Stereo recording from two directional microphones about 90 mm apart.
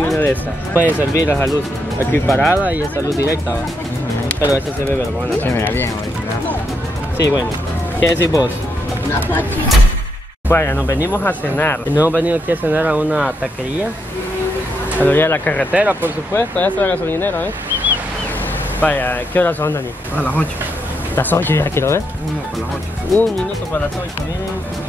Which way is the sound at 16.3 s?
15° left (ahead or behind).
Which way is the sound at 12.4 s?
20° right (ahead or behind).